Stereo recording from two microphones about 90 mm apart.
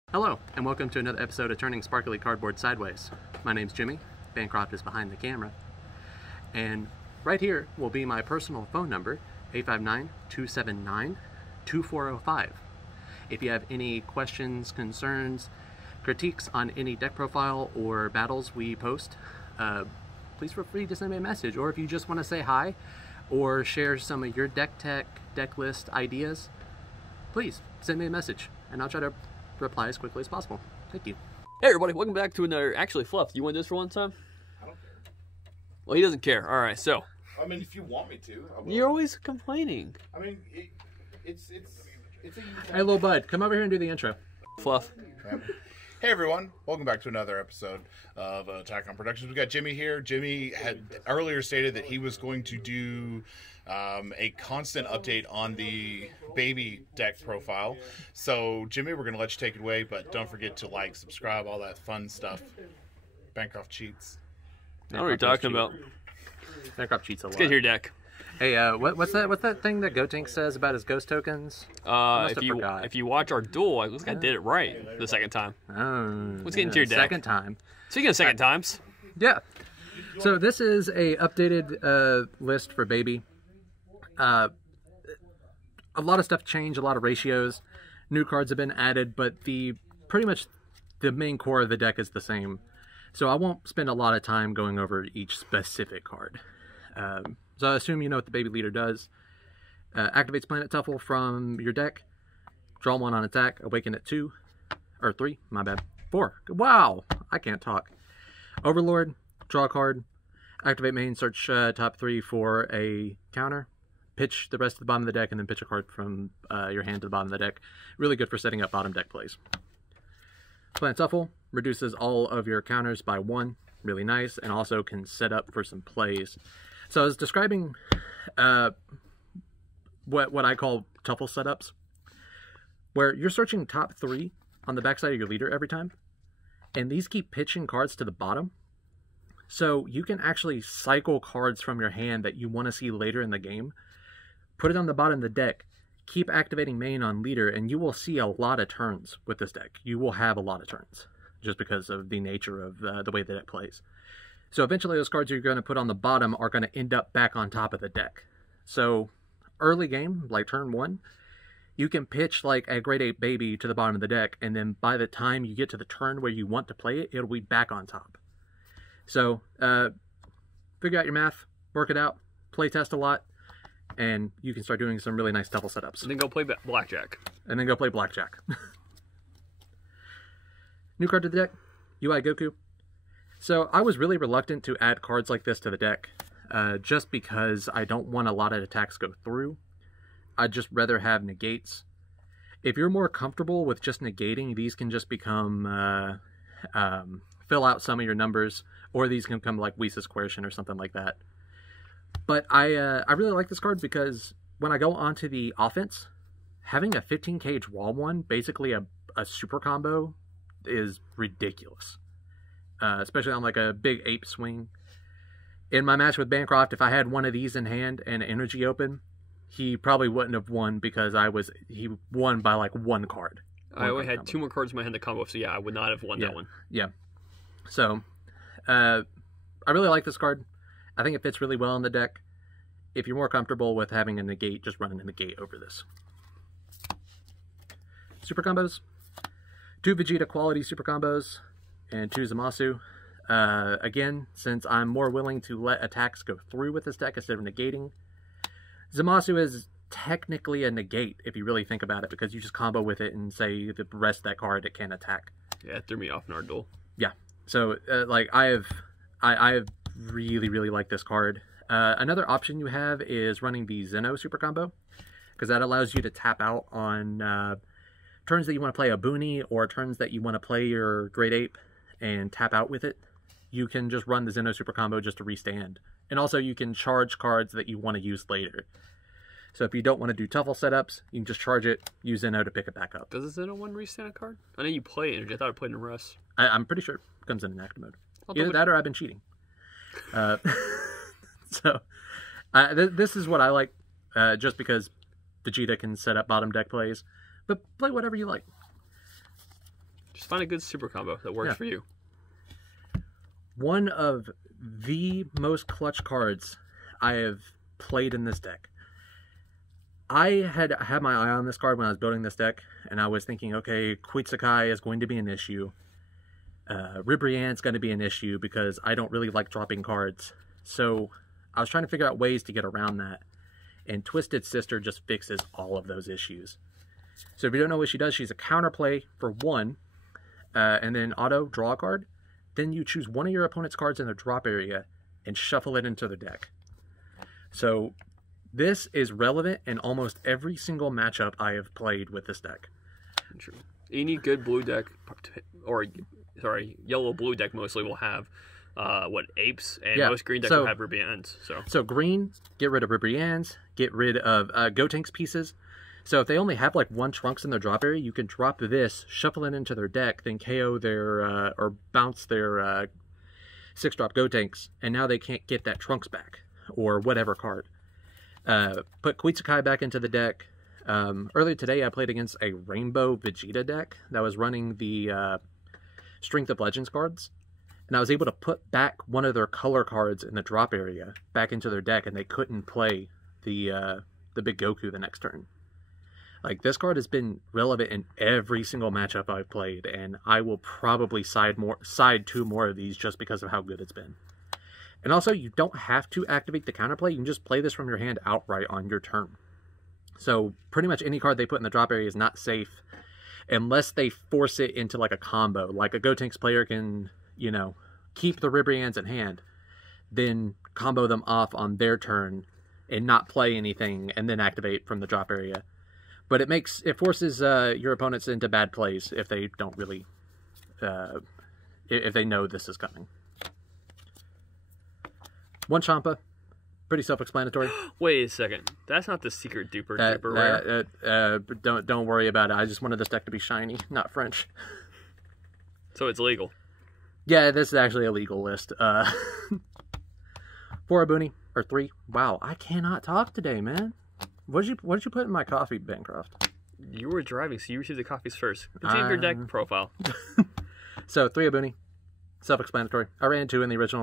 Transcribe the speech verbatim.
Hello, and welcome to another episode of Turning Sparkly Cardboard Sideways. My name's Jimmy, Bancroft is behind the camera, and right here will be my personal phone number, eight five nine, two seven nine, two four zero five. If you have any questions, concerns, critiques on any deck profile or battles we post, uh, please feel free to send me a message, or if you just want to say hi or share some of your deck tech, deck list ideas, please send me a message, and I'll try to reply as quickly as possible. Thank you. Hey everybody, welcome back to another, actually Fluff, do you want this for one time? I don't care. Well, he doesn't care. Alright, so. I mean, if you want me to, I will. You're always complaining. I mean, it, it's, it's, it's a... Hey little bud, come over here and do the intro. Fluff. Hey everyone, welcome back to another episode of Attack on Productions. We got Jimmy here. Jimmy had earlier stated that he was going to do um, a constant update on the baby deck profile. So Jimmy, we're going to let you take it away, but don't forget to like, subscribe, all that fun stuff. Bancroft cheats. I know what you're talking about. Bancroft cheats a lot. Let's get your deck. Hey, uh, what, what's that? What's that thing that Goatink says about his ghost tokens? Uh, if you forgot. if you watch our duel, I think I did it right the second time. Oh, let's get into your deck. Second time. Speaking of second I, times, yeah. So this is a updated uh, list for baby. Uh, a lot of stuff changed, a lot of ratios, new cards have been added, but the pretty much the main core of the deck is the same. So I won't spend a lot of time going over each specific card. Um, So I assume you know what the baby leader does. Uh, activates Planet Tuffle from your deck. Draw one on attack. Awaken at two. Or three. My bad. Four. Wow. I can't talk. Overlord. Draw a card. Activate main. Search uh, top three for a counter. Pitch the rest of the bottom of the deck. And then pitch a card from uh, your hand to the bottom of the deck. Really good for setting up bottom deck plays. Planet Tuffle. Reduces all of your counters by one. Really nice. And also can set up for some plays. So I was describing uh, what what I call Tuffle setups, where you're searching top three on the backside of your leader every time, and these keep pitching cards to the bottom. So you can actually cycle cards from your hand that you want to see later in the game, put it on the bottom of the deck, keep activating main on leader, and you will see a lot of turns with this deck. You will have a lot of turns, just because of the nature of uh, the way the deck plays. So eventually those cards you're going to put on the bottom are going to end up back on top of the deck. So early game, like turn one, you can pitch like a grade eight baby to the bottom of the deck, and then by the time you get to the turn where you want to play it, it'll be back on top. So uh, figure out your math, work it out, play test a lot, and you can start doing some really nice Tuffle setups. And then go play blackjack. And then go play blackjack. New card to the deck, U I Goku. So I was really reluctant to add cards like this to the deck, uh, just because I don't want a lot of attacks go through. I'd just rather have negates. If you're more comfortable with just negating, these can just become, uh, um, fill out some of your numbers, or these can become like Whisa's Coercion or something like that. But I, uh, I really like this card because when I go onto the offense, having a fifteen K draw one, basically a, a super combo, is ridiculous. Uh, especially on like a big ape swing. In my match with Bancroft, if I had one of these in hand and energy open, he probably wouldn't have won because I was he won by like one card. One I only had combo. two more cards in my hand to combo, so yeah, I would not have won yeah. that one. Yeah. So, uh, I really like this card. I think it fits really well in the deck. If you're more comfortable with having a negate, just running a negate over this. super combos. Two Vegeta quality super combos, and two Zamasu. Uh, again, since I'm more willing to let attacks go through with this deck instead of negating, Zamasu is technically a negate if you really think about it, because you just combo with it and say the rest of that card it can attack. Yeah, it threw me off Nardole. Yeah, so uh, like I have, I, I have really really like this card. Uh, another option you have is running the Zeno super combo, because that allows you to tap out on uh, turns that you want to play a Boonie or turns that you want to play your Great Ape and tap out with it. You can just run the Zeno super combo just to restand. And also you can charge cards that you want to use later. So if you don't want to do Tuffle setups, you can just charge it, use Zeno to pick it back up. Does the Zeno one restand a card? I know you play Energy. I thought I played in Russ. I, I'm pretty sure it comes in active mode. I'll Either that or I've been cheating. Uh, so uh, th this is what I like, uh, just because Vegeta can set up bottom deck plays. But play whatever you like. Just find a good super combo that works yeah. for you. One of the most clutch cards I have played in this deck. I had had my eye on this card when I was building this deck, and I was thinking, okay, Quetzalcoatl is going to be an issue. Uh, Ribrianne's going to be an issue because I don't really like dropping cards. So I was trying to figure out ways to get around that. And Twisted Sister just fixes all of those issues. So if you don't know what she does, she's a counterplay for one, uh, and then auto draw a card. Then you choose one of your opponent's cards in their drop area and shuffle it into the deck. So this is relevant in almost every single matchup I have played with this deck. True. Any good blue deck, or sorry, yellow-blue deck mostly will have uh, what apes, and yeah. most green decks so, will have Ribriannes. So, so green, get rid of Ribriannes, get rid of uh, Gotenks pieces. So if they only have like one Trunks in their drop area, you can drop this, shuffle it into their deck, then K O their, uh, or bounce their uh, six drop Gotenks, and now they can't get that Trunks back, or whatever card. Uh, put Quetzalcoatl back into the deck. Um, earlier today I played against a Rainbow Vegeta deck that was running the uh, Strength of Legends cards, and I was able to put back one of their color cards in the drop area back into their deck, and they couldn't play the, uh, the Big Goku the next turn. Like, this card has been relevant in every single matchup I've played, and I will probably side more side two more of these just because of how good it's been. And also, you don't have to activate the counterplay. You can just play this from your hand outright on your turn. So, pretty much any card they put in the drop area is not safe unless they force it into, like, a combo. Like, a Gotenks player can, you know, keep the Ribriannes in hand, then combo them off on their turn and not play anything, and then activate from the drop area. But it makes it forces uh, your opponents into bad plays if they don't really, uh, if they know this is coming. One Champa, pretty self-explanatory. Wait a second, that's not the secret duper that, duper rare. Uh, uh, don't don't worry about it. I just wanted this deck to be shiny, not French. So it's legal. Yeah, this is actually a legal list. Uh, four Abuni or three. Wow, I cannot talk today, man. What did you What did you put in my coffee, Bancroft? You were driving, so you received the coffees first. Continue uh, your deck profile. So three Abuni, self-explanatory. I ran two in the original.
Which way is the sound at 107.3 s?
10° left (ahead or behind).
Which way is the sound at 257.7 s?
15° left (ahead or behind).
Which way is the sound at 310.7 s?
20° left (ahead or behind).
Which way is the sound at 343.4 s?
10° right (ahead or behind).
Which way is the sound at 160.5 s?
15° left (ahead or behind).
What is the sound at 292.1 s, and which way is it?
Speech, 15° left (ahead or behind).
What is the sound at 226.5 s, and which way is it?
Speech, 15° left (ahead or behind).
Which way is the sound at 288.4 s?
15° left (ahead or behind).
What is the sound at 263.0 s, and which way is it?
Speech, 15° left (ahead or behind).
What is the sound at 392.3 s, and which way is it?
Speech, 20° left (ahead or behind).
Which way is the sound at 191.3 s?
20° left (ahead or behind).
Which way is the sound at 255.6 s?
5° right (ahead or behind).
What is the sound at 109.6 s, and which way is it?
Speech, 10° left (ahead or behind).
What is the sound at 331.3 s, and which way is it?
Speech, 40° left (ahead or behind).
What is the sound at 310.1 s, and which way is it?
Speech, 15° left (ahead or behind).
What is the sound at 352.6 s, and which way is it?
Speech, 5° left (ahead or behind).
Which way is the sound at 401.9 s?
5° left (ahead or behind).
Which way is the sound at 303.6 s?
15° left (ahead or behind).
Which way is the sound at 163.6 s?
15° left (ahead or behind).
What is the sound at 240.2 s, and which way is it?
Speech, 15° left (ahead or behind).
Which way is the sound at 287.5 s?
15° left (ahead or behind).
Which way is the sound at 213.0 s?
20° left (ahead or behind).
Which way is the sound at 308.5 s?
20° left (ahead or behind).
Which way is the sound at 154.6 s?
20° left (ahead or behind).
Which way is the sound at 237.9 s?
20° left (ahead or behind).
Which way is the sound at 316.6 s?
20° left (ahead or behind).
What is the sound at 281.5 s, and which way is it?
Speech, 10° left (ahead or behind).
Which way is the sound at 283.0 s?
5° right (ahead or behind).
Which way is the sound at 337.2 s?
20° left (ahead or behind).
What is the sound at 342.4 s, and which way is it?
Clicking, 15° left (ahead or behind).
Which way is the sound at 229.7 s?
20° left (ahead or behind).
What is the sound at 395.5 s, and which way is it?
Speech, 15° left (ahead or behind).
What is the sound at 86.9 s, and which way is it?
Speech, 20° left (ahead or behind).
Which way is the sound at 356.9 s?
10° left (ahead or behind).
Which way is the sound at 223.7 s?
5° right (ahead or behind).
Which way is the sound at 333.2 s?
30° left (ahead or behind).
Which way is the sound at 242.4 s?
15° left (ahead or behind).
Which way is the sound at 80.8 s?
20° left (ahead or behind).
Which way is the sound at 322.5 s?
30° left (ahead or behind).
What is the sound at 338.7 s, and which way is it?
Speech, 15° left (ahead or behind).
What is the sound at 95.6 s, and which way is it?
Speech, 15° left (ahead or behind).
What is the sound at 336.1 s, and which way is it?
Speech, 20° left (ahead or behind).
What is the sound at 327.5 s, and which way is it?
Speech, 5° left (ahead or behind).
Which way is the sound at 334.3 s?
25° left (ahead or behind).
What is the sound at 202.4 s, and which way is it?
Speech, 20° left (ahead or behind).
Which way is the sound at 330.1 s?
20° left (ahead or behind).